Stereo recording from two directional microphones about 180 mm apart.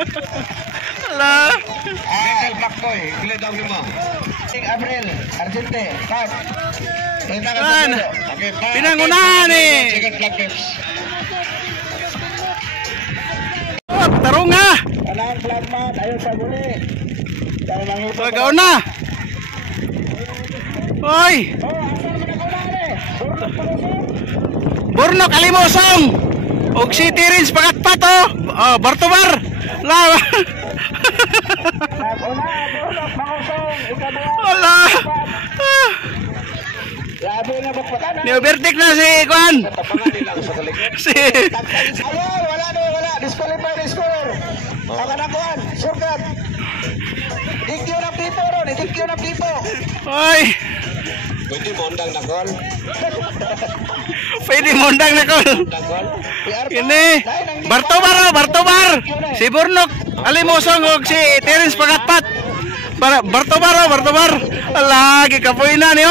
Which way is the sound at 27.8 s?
15° right (ahead or behind).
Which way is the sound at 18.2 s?
Centre (ahead or behind).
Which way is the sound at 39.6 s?
50° left (ahead or behind).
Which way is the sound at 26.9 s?
Centre (ahead or behind).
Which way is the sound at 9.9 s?
55° left (ahead or behind).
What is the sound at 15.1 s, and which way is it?
Speech, 35° right (ahead or behind).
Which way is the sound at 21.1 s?
5° right (ahead or behind).